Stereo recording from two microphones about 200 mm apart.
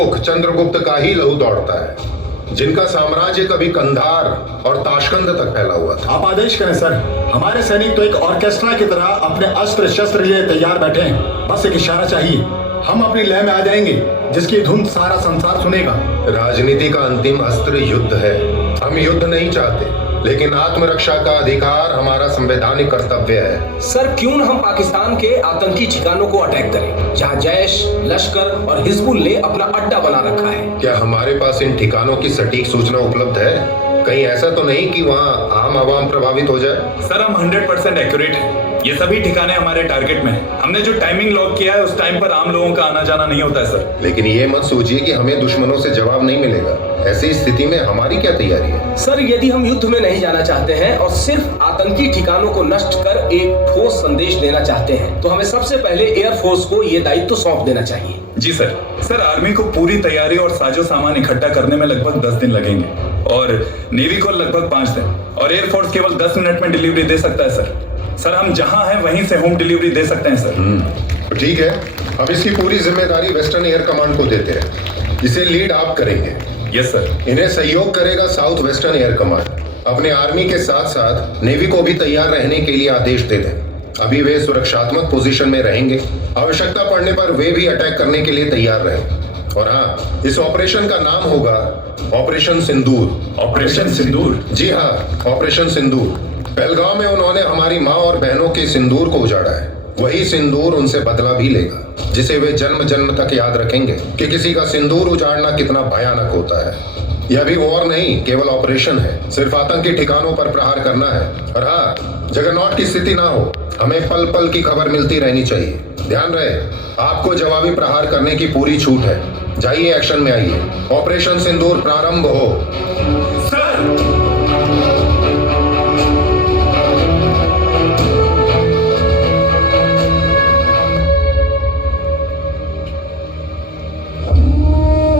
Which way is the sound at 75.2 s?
50° left (ahead or behind).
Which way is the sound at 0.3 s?
55° left (ahead or behind).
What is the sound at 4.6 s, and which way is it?
A man's voice, 55° left (ahead or behind).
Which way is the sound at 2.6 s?
55° left (ahead or behind).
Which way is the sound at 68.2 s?
50° left (ahead or behind).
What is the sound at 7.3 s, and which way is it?
A man's voice, 55° left (ahead or behind).